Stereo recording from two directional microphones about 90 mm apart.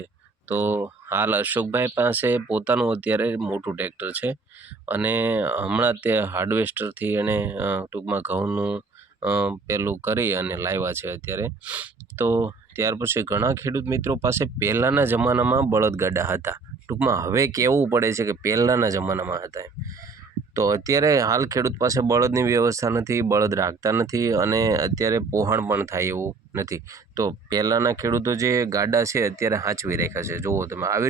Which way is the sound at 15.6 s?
30° right (ahead or behind).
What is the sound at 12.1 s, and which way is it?
Speech, 25° right (ahead or behind).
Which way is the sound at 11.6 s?
15° right (ahead or behind).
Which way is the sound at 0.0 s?
25° right (ahead or behind).